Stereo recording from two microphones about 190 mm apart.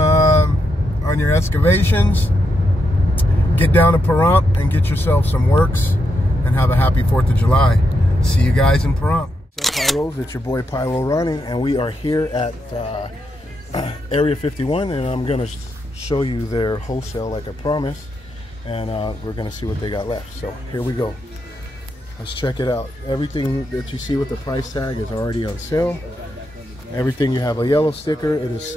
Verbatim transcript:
um, on your excavations, get down to Pahrump and get yourself some works and have a happy fourth of July. See you guys in Pahrump. What's up, Pyros? It's your boy Pyro Ronnie, and we are here at uh, uh, Area fifty-one, and I'm gonna sh show you their wholesale like I promised, and uh, we're gonna see what they got left. So here we go. Let's check it out. Everything that you see with the price tag is already on sale. Everything you have a yellow sticker, it is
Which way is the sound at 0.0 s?
15° left (ahead or behind).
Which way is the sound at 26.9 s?
20° left (ahead or behind).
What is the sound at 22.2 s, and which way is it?
Speech, 25° left (ahead or behind).